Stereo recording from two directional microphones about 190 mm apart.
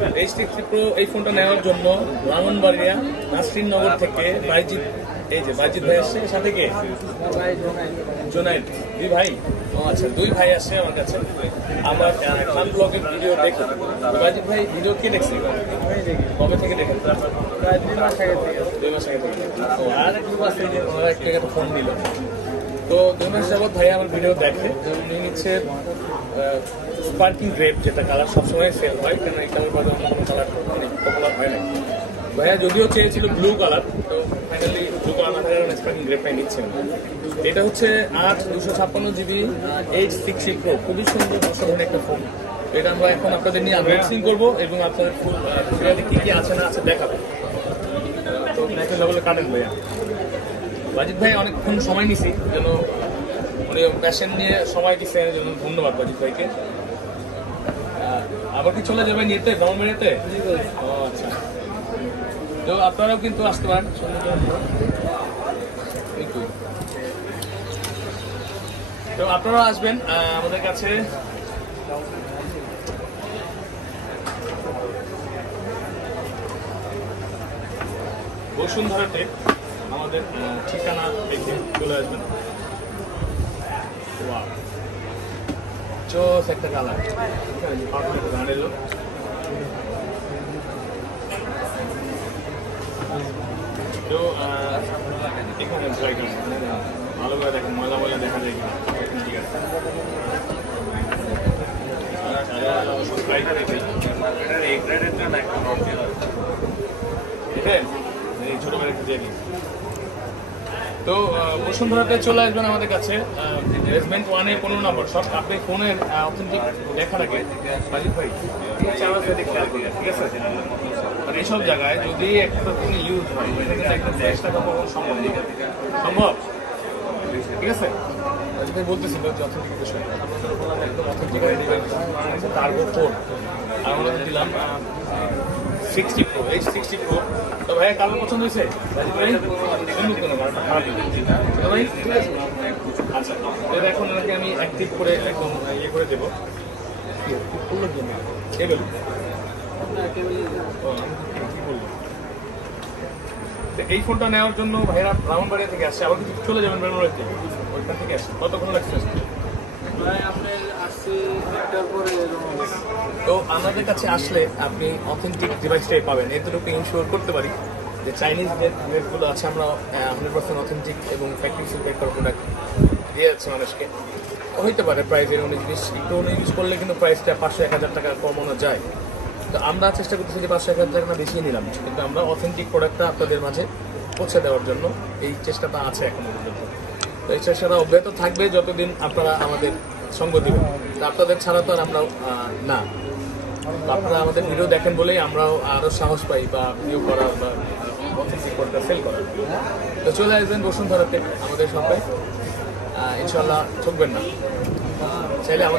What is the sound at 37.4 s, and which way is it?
A man's voice, 15° right (ahead or behind).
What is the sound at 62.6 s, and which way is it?
A man's voice, 30° right (ahead or behind).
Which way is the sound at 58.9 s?
30° right (ahead or behind).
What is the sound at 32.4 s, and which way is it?
A man's voice, 15° right (ahead or behind).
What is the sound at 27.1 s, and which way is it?
A man's voice, 15° right (ahead or behind).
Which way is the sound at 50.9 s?
20° right (ahead or behind).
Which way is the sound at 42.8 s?
15° right (ahead or behind).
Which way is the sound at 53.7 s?
20° right (ahead or behind).